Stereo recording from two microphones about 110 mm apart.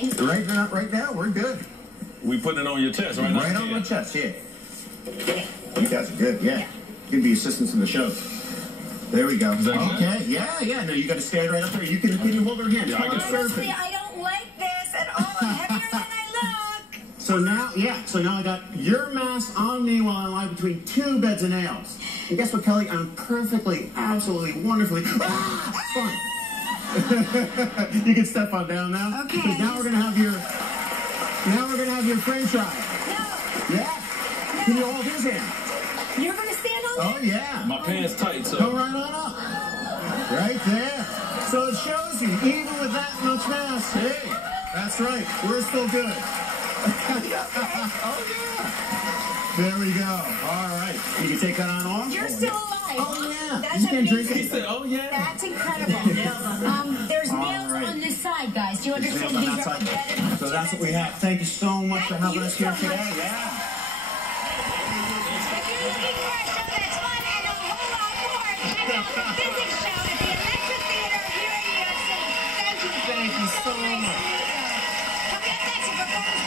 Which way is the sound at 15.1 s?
20° right (ahead or behind).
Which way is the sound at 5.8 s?
20° right (ahead or behind).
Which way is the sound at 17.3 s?
20° right (ahead or behind).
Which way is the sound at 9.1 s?
20° right (ahead or behind).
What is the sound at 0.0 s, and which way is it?
Speech, 20° right (ahead or behind).